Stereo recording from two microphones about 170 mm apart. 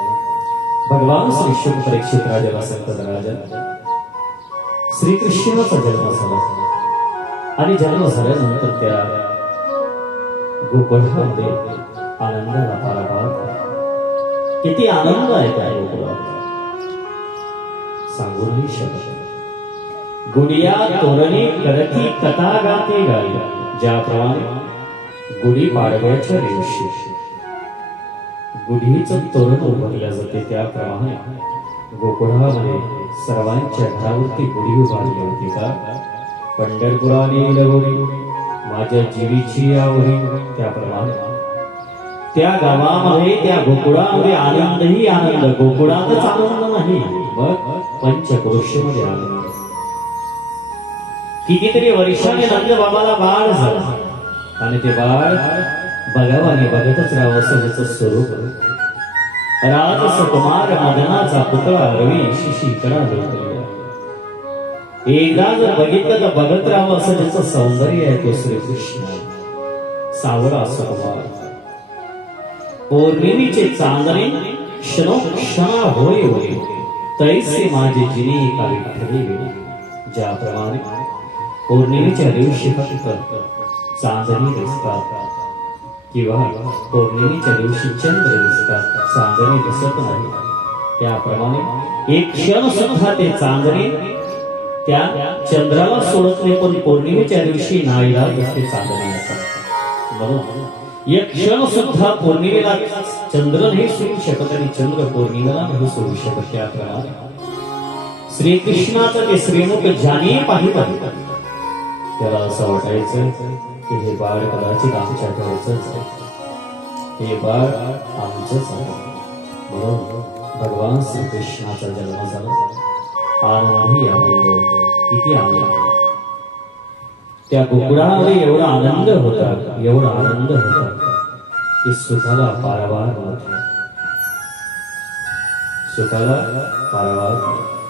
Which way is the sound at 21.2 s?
45° left (ahead or behind).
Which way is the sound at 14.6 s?
45° left (ahead or behind).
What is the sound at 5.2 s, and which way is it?
Music, 45° left (ahead or behind).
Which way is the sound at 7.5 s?
45° left (ahead or behind).